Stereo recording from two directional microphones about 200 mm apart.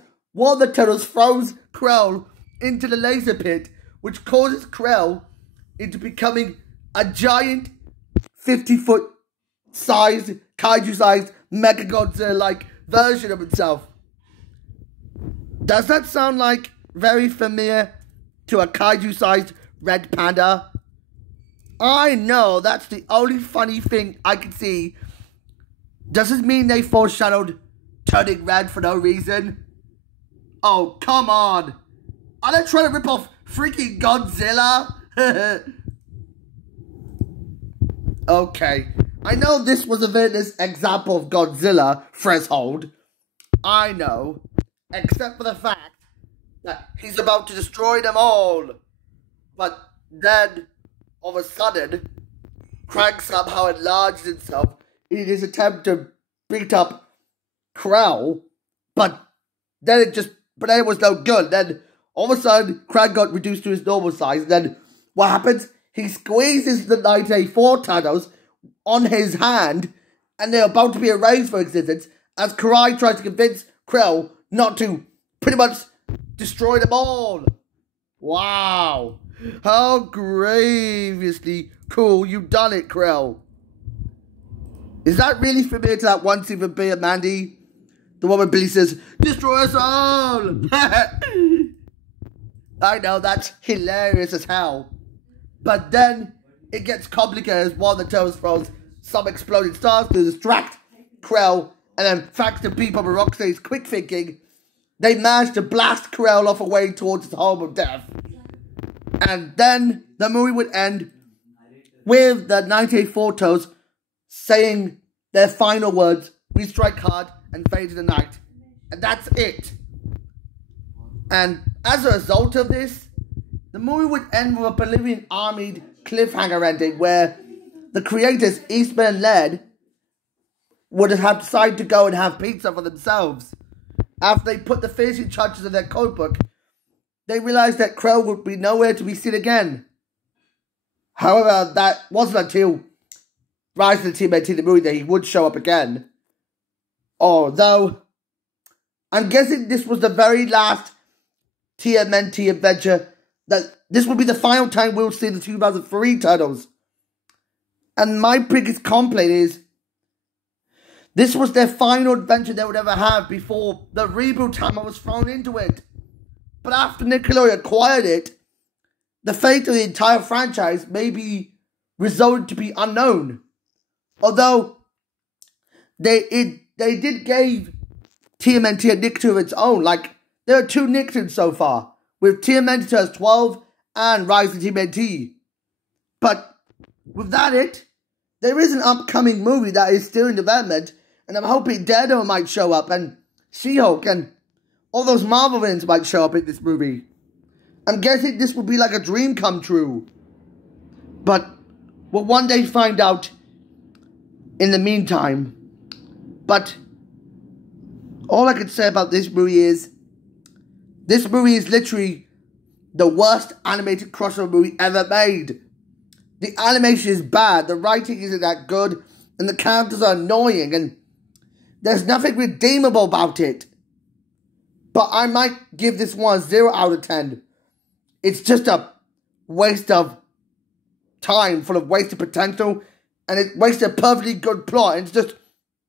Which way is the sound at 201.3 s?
10° right (ahead or behind).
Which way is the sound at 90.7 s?
Centre (ahead or behind).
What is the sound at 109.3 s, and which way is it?
Speech, centre (ahead or behind).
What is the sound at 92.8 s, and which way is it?
A man's voice, 10° right (ahead or behind).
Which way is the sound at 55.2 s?
15° right (ahead or behind).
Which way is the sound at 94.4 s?
Centre (ahead or behind).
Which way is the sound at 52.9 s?
10° right (ahead or behind).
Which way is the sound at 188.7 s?
15° right (ahead or behind).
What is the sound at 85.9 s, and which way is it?
A man's voice, 10° right (ahead or behind).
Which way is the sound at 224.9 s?
5° right (ahead or behind).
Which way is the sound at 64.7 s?
20° right (ahead or behind).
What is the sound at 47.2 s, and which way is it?
Speech, 5° right (ahead or behind).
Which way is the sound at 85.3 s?
20° right (ahead or behind).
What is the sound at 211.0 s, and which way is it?
Speech, centre (ahead or behind).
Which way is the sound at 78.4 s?
10° right (ahead or behind).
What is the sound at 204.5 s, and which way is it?
Speech, 5° right (ahead or behind).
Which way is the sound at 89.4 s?
15° left (ahead or behind).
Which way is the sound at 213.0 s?
Centre (ahead or behind).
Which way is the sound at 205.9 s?
5° right (ahead or behind).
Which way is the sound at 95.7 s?
5° right (ahead or behind).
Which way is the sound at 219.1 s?
20° right (ahead or behind).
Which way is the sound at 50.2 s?
5° right (ahead or behind).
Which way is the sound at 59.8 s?
Centre (ahead or behind).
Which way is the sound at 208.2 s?
Centre (ahead or behind).